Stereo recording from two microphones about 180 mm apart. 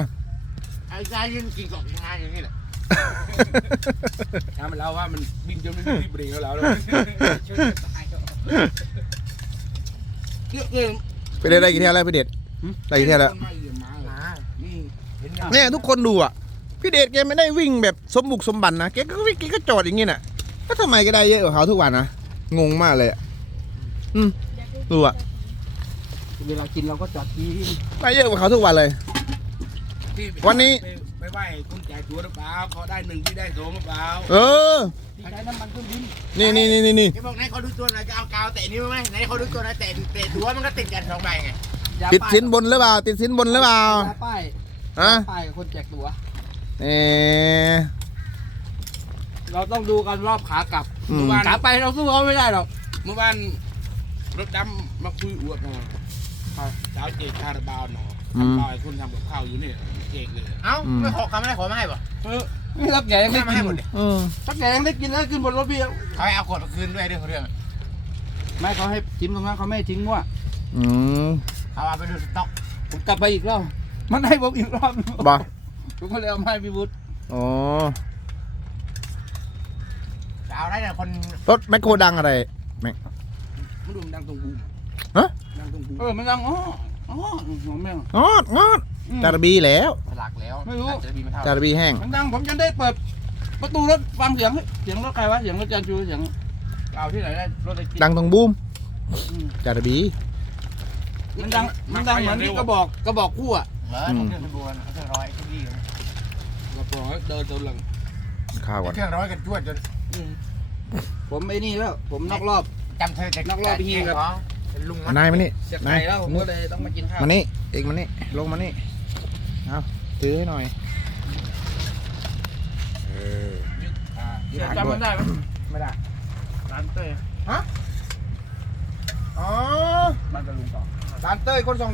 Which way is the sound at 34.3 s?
30° left (ahead or behind).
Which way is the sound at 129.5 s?
25° left (ahead or behind).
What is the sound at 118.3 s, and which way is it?
Speech, 5° right (ahead or behind).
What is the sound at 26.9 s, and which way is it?
Speech, 15° left (ahead or behind).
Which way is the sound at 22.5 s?
60° left (ahead or behind).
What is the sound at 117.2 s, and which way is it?
Speech, 40° left (ahead or behind).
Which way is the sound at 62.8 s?
30° left (ahead or behind).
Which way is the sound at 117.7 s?
20° left (ahead or behind).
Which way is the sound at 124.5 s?
45° right (ahead or behind).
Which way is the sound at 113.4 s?
60° left (ahead or behind).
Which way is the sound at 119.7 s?
25° right (ahead or behind).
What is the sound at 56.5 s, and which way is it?
Speech, 25° left (ahead or behind).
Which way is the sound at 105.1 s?
30° left (ahead or behind).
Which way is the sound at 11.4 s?
30° left (ahead or behind).